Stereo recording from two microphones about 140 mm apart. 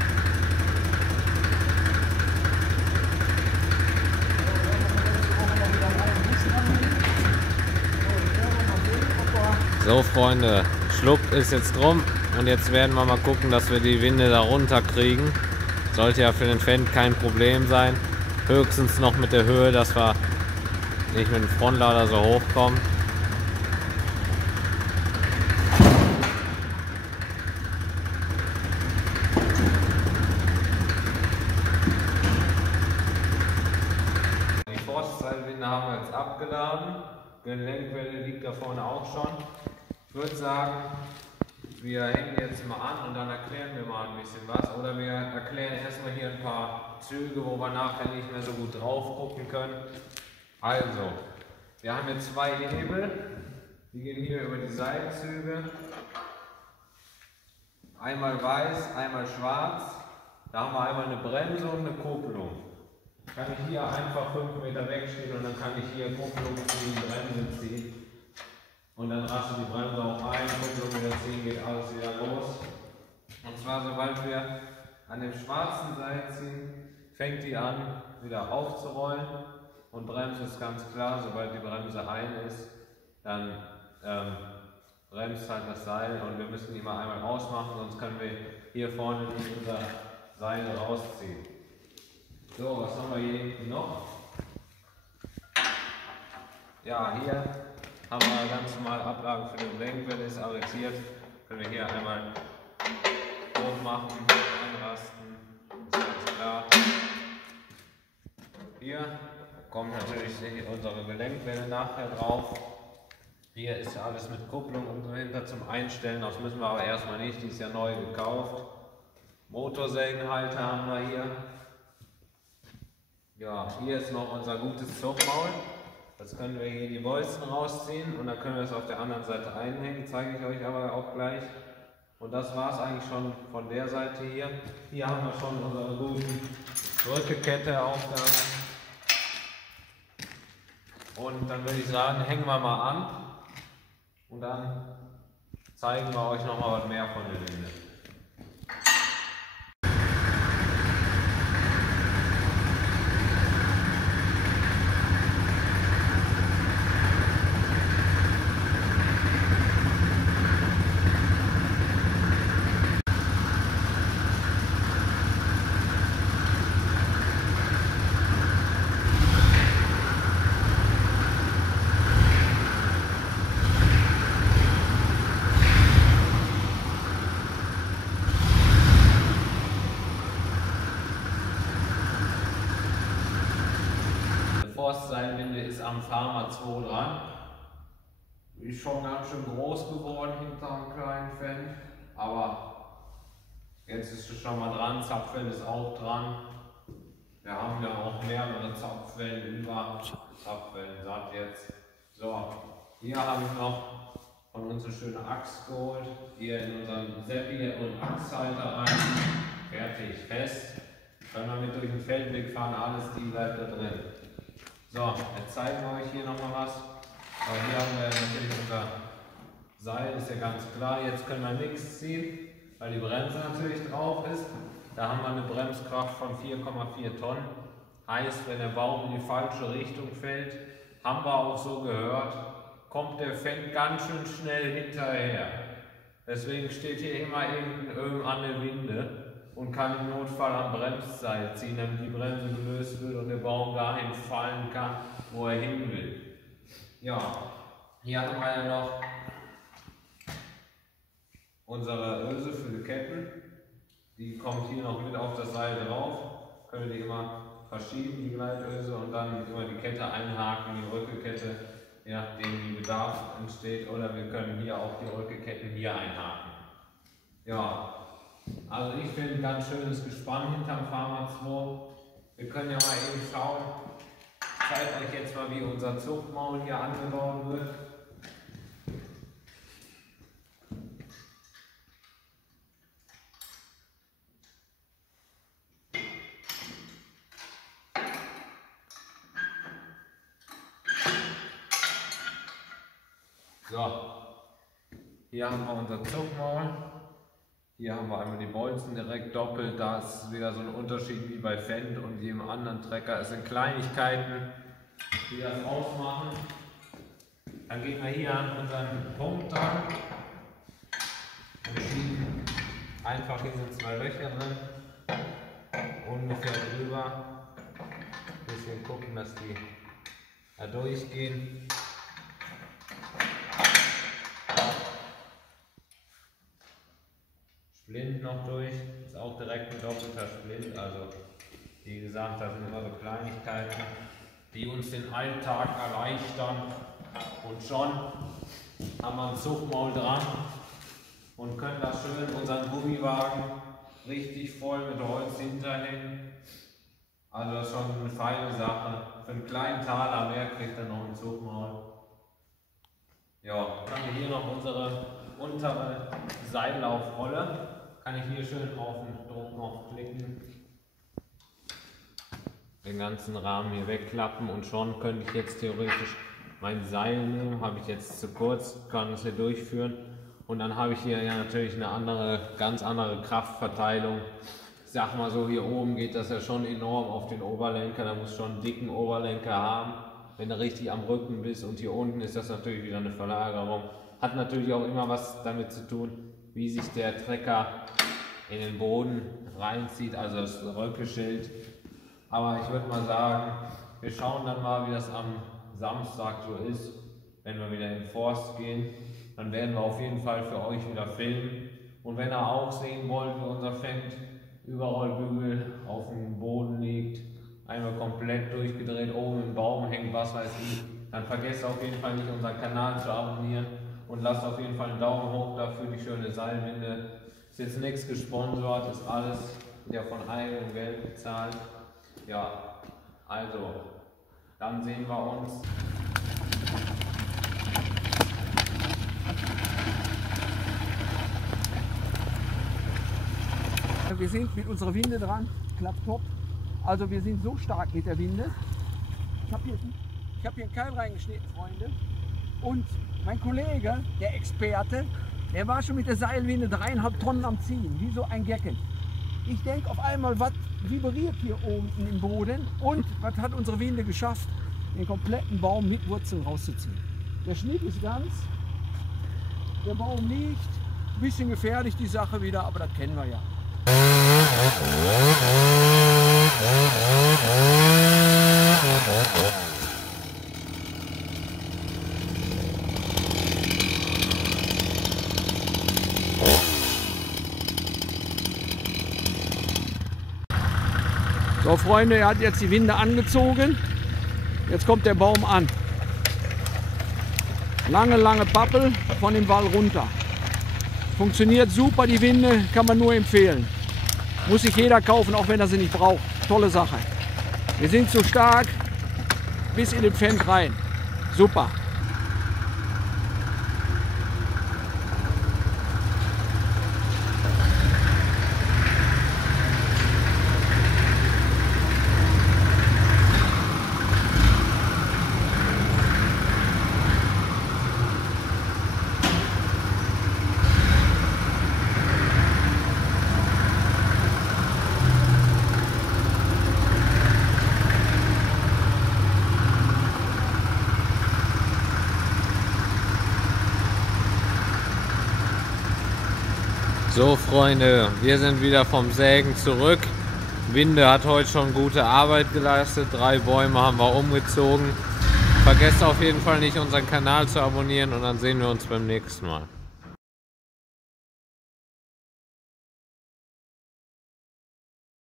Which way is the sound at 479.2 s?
15° left (ahead or behind).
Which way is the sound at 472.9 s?
10° right (ahead or behind).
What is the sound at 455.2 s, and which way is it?
Speech, 35° right (ahead or behind).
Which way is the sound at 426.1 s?
5° left (ahead or behind).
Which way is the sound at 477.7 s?
60° left (ahead or behind).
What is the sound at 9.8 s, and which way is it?
Speech, 5° left (ahead or behind).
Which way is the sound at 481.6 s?
Centre (ahead or behind).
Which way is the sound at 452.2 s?
10° right (ahead or behind).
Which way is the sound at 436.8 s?
15° right (ahead or behind).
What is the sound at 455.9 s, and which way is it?
Speech, 50° right (ahead or behind).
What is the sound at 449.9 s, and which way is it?
Speech, 35° right (ahead or behind).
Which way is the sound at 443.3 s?
Centre (ahead or behind).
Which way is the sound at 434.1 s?
15° right (ahead or behind).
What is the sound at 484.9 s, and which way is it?
Speech, centre (ahead or behind).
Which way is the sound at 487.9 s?
Centre (ahead or behind).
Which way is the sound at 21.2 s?
5° left (ahead or behind).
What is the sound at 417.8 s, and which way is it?
A man's voice, 15° left (ahead or behind).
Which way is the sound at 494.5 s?
5° left (ahead or behind).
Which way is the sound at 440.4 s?
Centre (ahead or behind).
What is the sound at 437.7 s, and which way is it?
Speech, centre (ahead or behind).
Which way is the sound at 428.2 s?
Centre (ahead or behind).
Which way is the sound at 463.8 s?
10° left (ahead or behind).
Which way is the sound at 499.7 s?
Centre (ahead or behind).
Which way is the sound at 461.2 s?
5° left (ahead or behind).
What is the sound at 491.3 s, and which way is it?
Speech, centre (ahead or behind).